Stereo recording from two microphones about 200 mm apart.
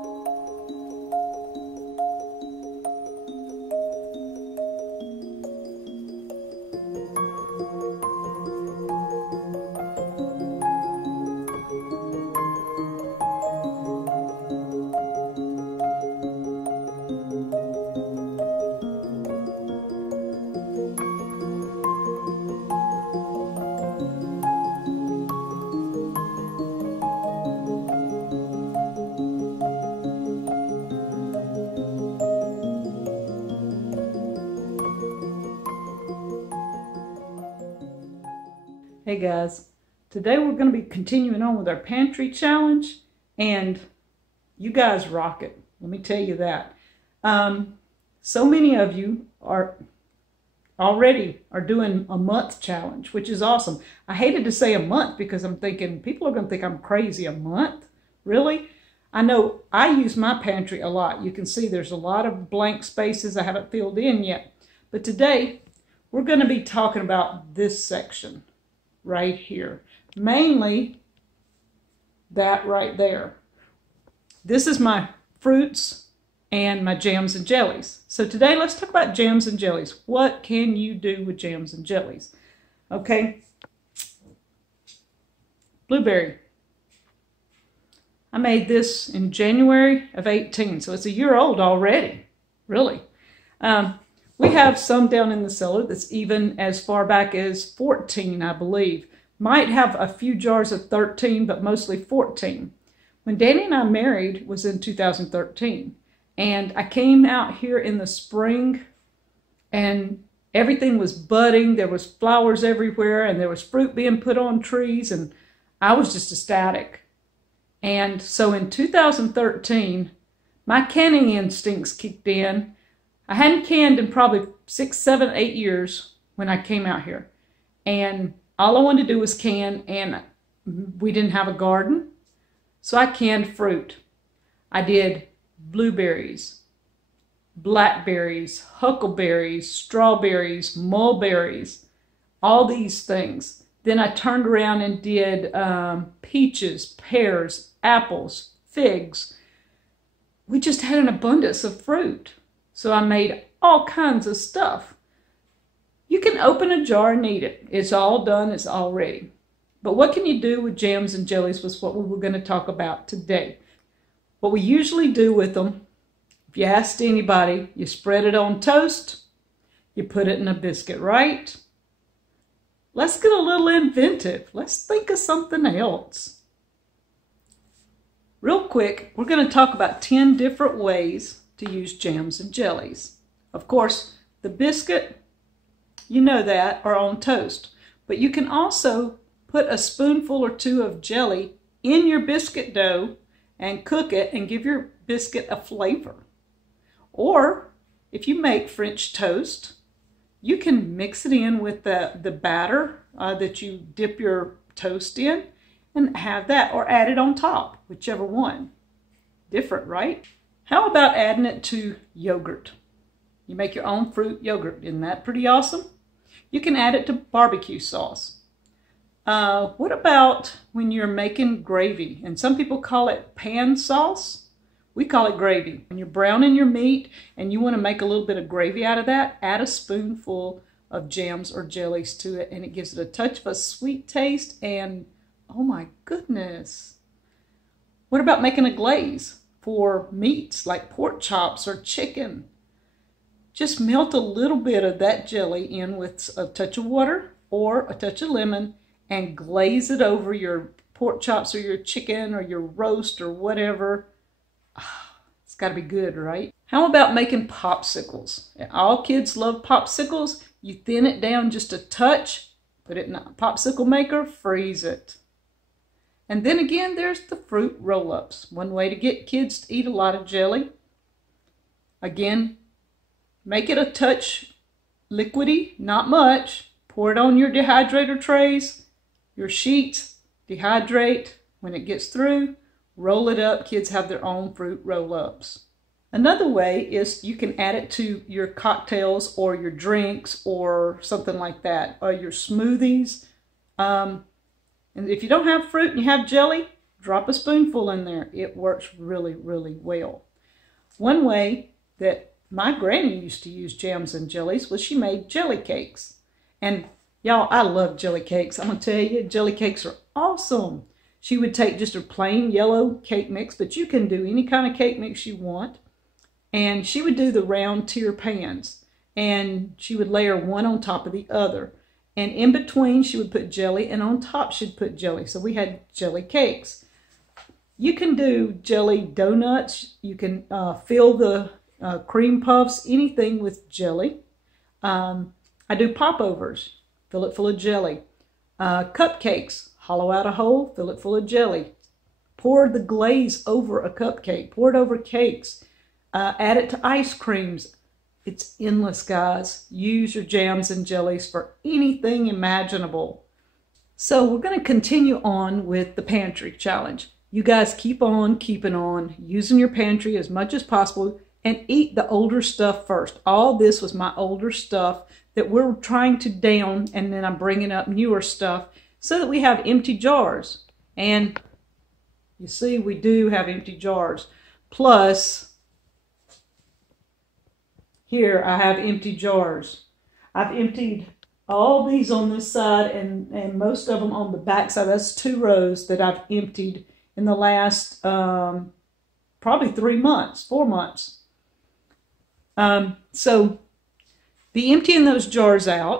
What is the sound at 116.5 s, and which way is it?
A woman's voice, 5° right (ahead or behind).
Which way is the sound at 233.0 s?
5° right (ahead or behind).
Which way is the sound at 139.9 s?
5° right (ahead or behind).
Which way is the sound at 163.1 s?
5° right (ahead or behind).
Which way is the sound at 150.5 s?
5° right (ahead or behind).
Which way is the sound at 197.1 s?
5° right (ahead or behind).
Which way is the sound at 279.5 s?
5° right (ahead or behind).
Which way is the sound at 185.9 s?
5° right (ahead or behind).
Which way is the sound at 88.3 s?
5° right (ahead or behind).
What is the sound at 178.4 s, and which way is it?
Speech, 5° right (ahead or behind).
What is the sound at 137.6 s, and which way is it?
A woman's voice, 5° right (ahead or behind).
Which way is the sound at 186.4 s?
5° right (ahead or behind).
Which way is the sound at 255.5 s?
5° right (ahead or behind).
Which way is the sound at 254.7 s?
5° right (ahead or behind).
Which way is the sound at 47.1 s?
15° right (ahead or behind).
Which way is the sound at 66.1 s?
5° left (ahead or behind).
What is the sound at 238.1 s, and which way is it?
Speech, 5° right (ahead or behind).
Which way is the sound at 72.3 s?
20° left (ahead or behind).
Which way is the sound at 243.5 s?
5° right (ahead or behind).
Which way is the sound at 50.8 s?
10° right (ahead or behind).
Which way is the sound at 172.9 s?
10° right (ahead or behind).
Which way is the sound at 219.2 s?
5° right (ahead or behind).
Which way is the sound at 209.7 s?
5° right (ahead or behind).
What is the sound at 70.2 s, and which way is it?
Speech, 15° left (ahead or behind).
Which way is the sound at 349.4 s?
10° right (ahead or behind).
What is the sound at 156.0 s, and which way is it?
Speech, 5° right (ahead or behind).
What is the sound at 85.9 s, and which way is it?
Speech, centre (ahead or behind).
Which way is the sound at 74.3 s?
Centre (ahead or behind).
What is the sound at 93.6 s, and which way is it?
A woman's voice, 5° right (ahead or behind).